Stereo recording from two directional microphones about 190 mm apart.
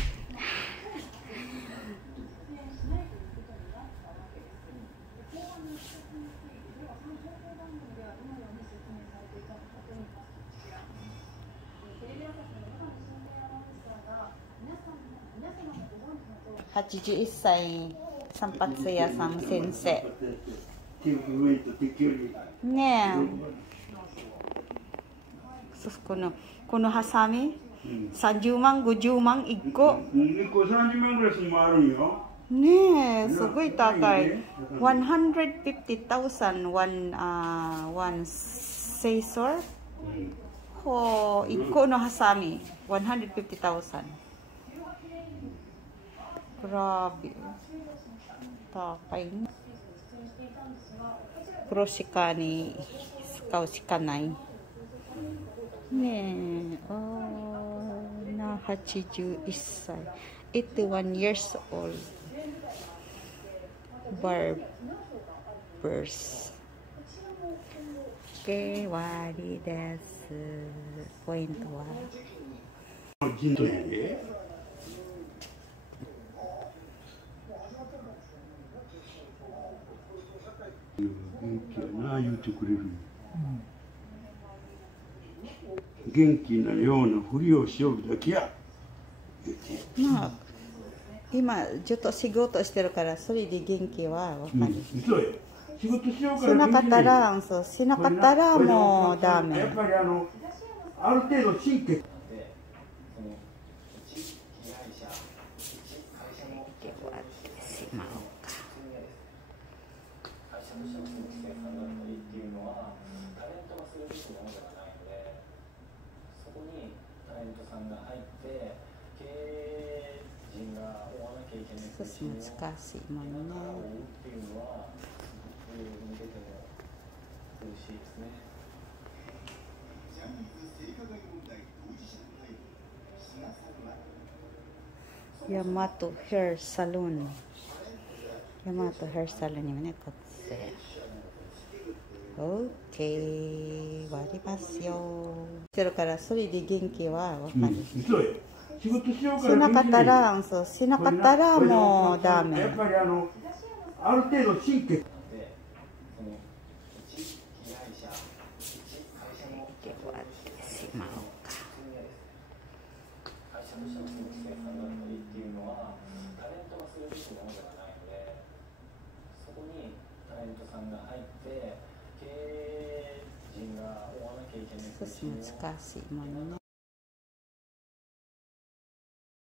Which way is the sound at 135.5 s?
10° left (ahead or behind).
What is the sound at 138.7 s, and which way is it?
Mantra, 10° left (ahead or behind).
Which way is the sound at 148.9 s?
20° left (ahead or behind).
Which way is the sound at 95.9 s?
20° left (ahead or behind).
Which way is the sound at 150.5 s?
15° left (ahead or behind).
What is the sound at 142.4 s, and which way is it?
Mantra, 5° left (ahead or behind).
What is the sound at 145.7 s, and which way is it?
Mantra, 15° left (ahead or behind).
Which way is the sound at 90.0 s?
15° left (ahead or behind).